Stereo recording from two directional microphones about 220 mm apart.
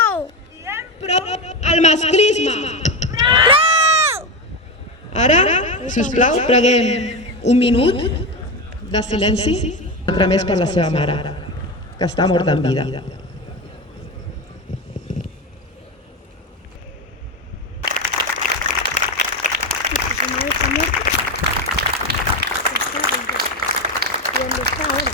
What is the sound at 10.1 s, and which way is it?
A man's voice, 20° left (ahead or behind).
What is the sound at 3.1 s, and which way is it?
Run, 20° right (ahead or behind).